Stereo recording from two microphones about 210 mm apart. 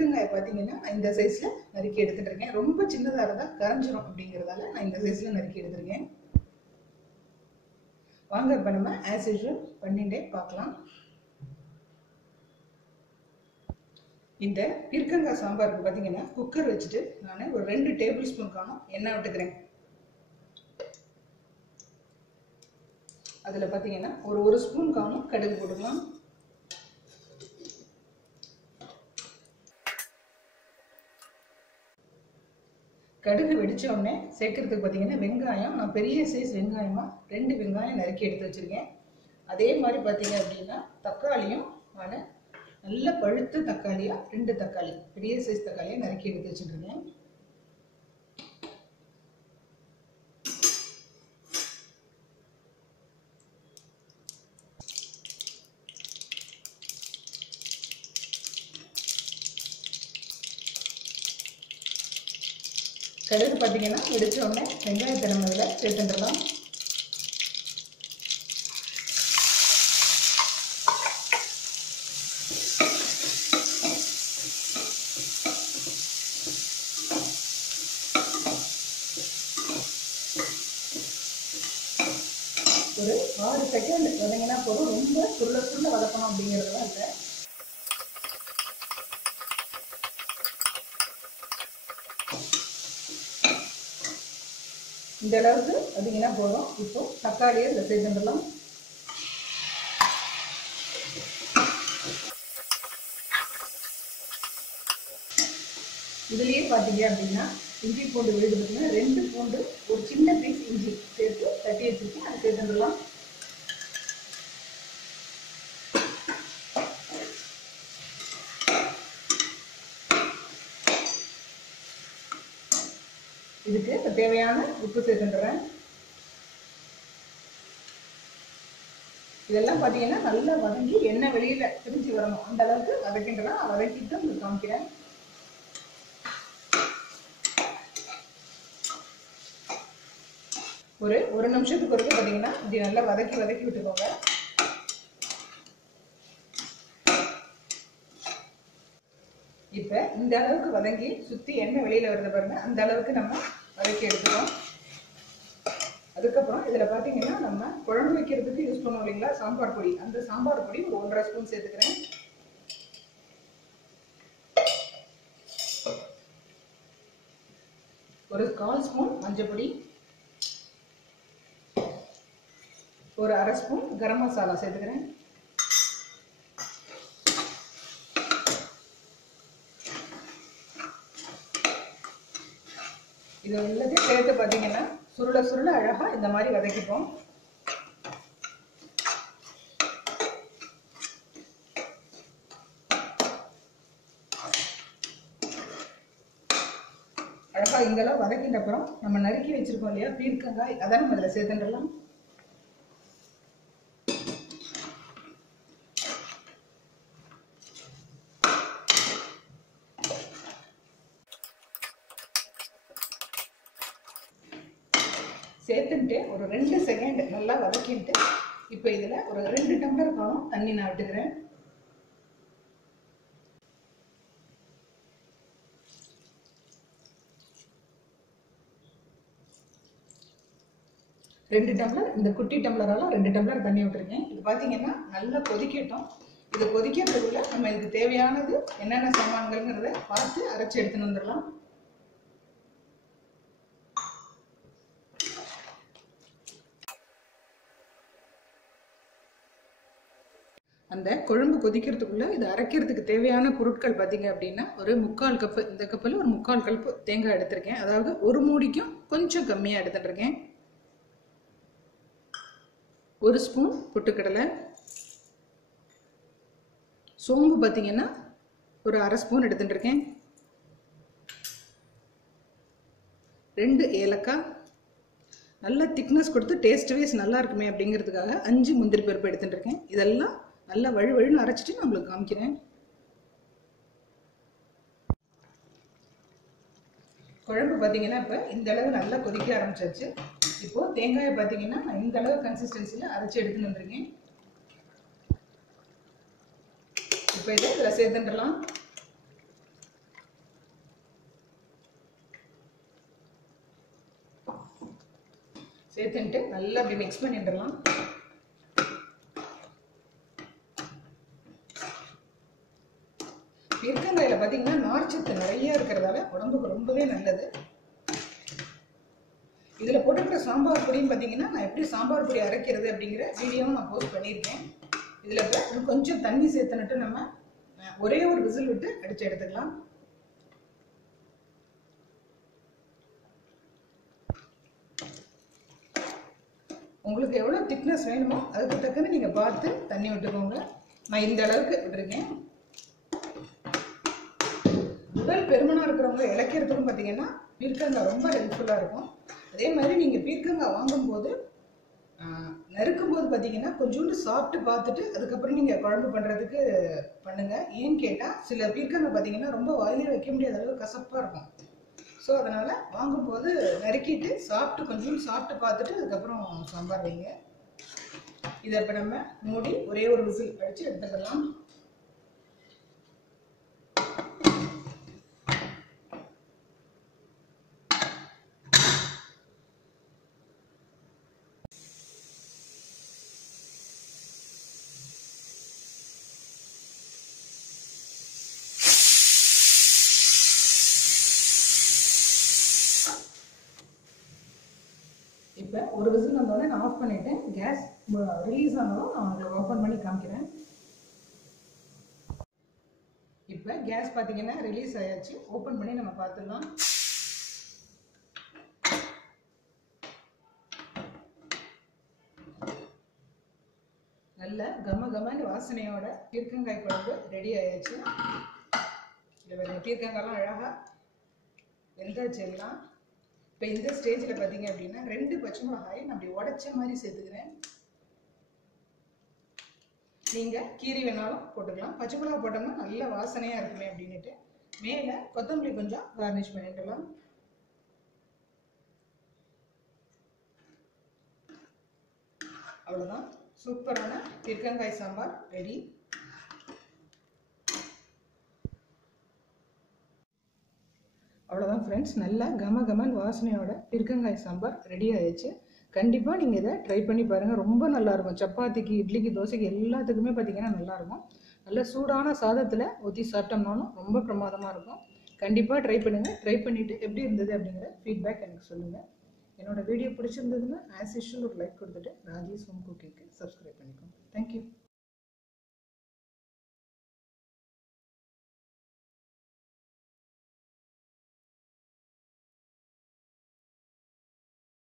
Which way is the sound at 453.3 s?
5° left (ahead or behind).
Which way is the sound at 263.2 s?
50° left (ahead or behind).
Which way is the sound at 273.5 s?
50° left (ahead or behind).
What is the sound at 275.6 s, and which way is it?
Speech, 45° left (ahead or behind).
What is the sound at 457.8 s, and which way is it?
A woman's voice, 5° left (ahead or behind).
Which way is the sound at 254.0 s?
50° left (ahead or behind).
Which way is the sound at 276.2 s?
55° left (ahead or behind).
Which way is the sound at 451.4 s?
10° left (ahead or behind).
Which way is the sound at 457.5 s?
20° left (ahead or behind).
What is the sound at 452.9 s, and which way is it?
Speech, 20° left (ahead or behind).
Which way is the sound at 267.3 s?
50° left (ahead or behind).